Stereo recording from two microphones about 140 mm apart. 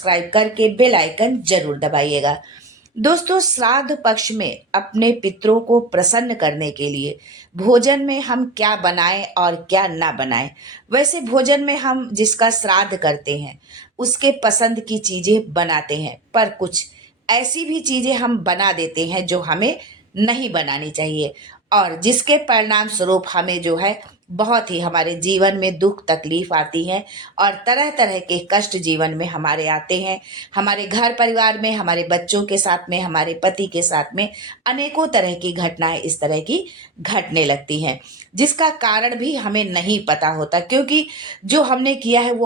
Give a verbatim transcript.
Subscribe करके bell icon जरूर दबाइएगा। दोस्तों, श्राद्ध पक्ष में अपने पितरों को प्रसन्न करने के लिए भोजन में हम क्या बनाएं और क्या ना बनाएं। वैसे भोजन में हम जिसका श्राद्ध करते हैं उसके पसंद की चीज़ें बनाते हैं, पर कुछ ऐसी भी चीज़ें हम बना देते हैं जो हमें नहीं बनानी चाहिए और जिसके परिणाम स्वरूप हमें जो है बहुत ही हमारे जीवन में दुख तकलीफ आती है और तरह तरह के कष्ट जीवन में हमारे आते हैं। हमारे घर परिवार में, हमारे बच्चों के साथ में, हमारे पति के साथ में अनेकों तरह की घटनाएं इस तरह की घटने लगती हैं, जिसका कारण भी हमें नहीं पता होता, क्योंकि जो हमने किया है वो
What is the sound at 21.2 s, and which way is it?
Speech, 30° right (ahead or behind).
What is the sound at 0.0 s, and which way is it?
A woman's voice, 35° right (ahead or behind).